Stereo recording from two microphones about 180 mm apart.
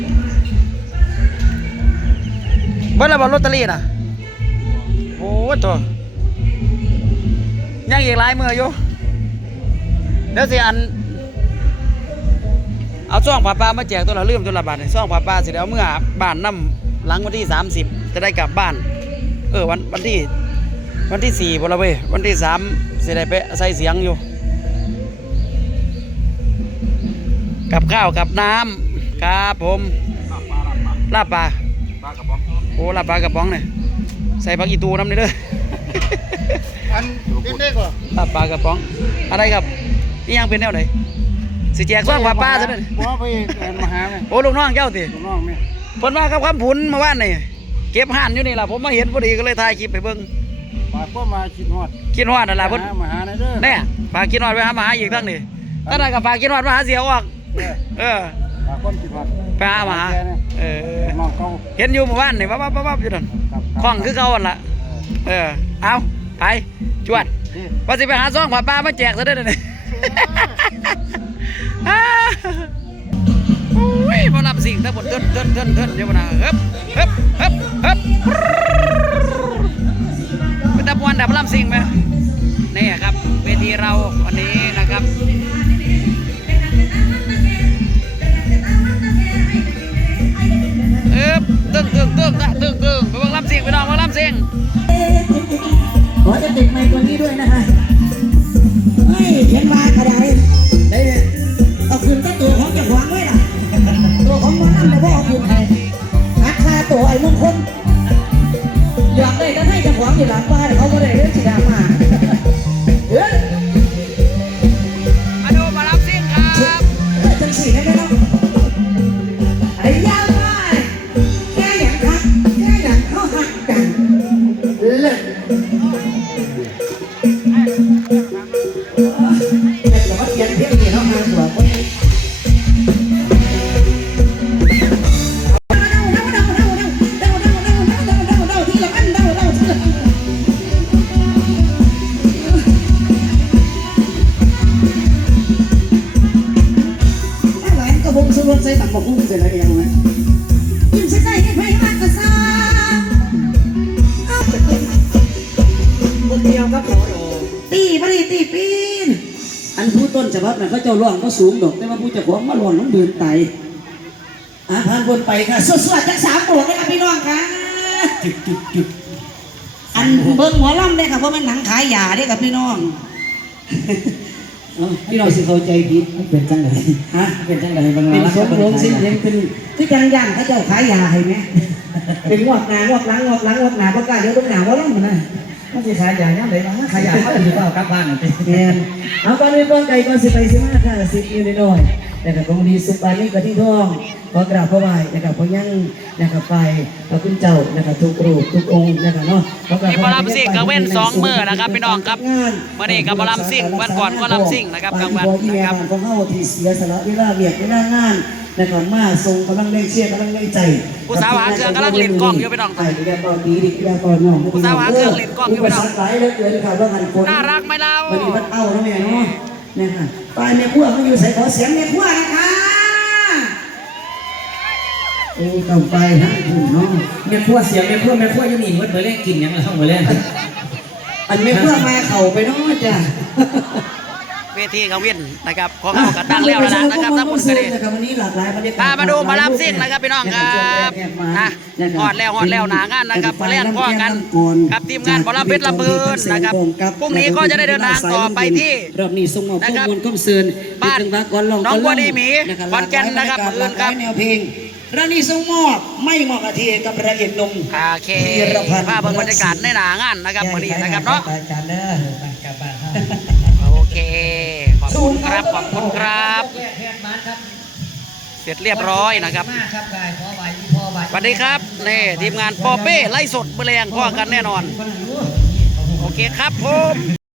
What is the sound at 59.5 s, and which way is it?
A man's voice, 10° left (ahead or behind).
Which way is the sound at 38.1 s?
25° left (ahead or behind).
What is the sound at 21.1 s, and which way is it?
Speech, 15° left (ahead or behind).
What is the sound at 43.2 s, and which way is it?
Speech, 35° left (ahead or behind).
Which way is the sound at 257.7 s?
10° right (ahead or behind).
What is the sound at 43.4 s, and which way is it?
Speech, 15° left (ahead or behind).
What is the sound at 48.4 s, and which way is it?
A man's voice, 30° left (ahead or behind).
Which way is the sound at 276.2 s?
10° right (ahead or behind).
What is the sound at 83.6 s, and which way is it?
Speech, 10° right (ahead or behind).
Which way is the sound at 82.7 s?
15° right (ahead or behind).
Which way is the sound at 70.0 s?
5° left (ahead or behind).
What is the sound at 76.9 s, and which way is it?
Music, centre (ahead or behind).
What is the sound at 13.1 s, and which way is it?
A man's voice, 10° left (ahead or behind).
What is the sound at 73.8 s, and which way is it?
Speech, 5° right (ahead or behind).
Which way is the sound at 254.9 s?
45° left (ahead or behind).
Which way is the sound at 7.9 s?
25° left (ahead or behind).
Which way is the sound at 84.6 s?
15° right (ahead or behind).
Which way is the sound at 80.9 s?
Centre (ahead or behind).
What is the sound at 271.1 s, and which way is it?
Speech, 5° right (ahead or behind).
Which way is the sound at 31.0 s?
15° left (ahead or behind).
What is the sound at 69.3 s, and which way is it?
Speech, 10° left (ahead or behind).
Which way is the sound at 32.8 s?
10° left (ahead or behind).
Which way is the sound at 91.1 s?
5° right (ahead or behind).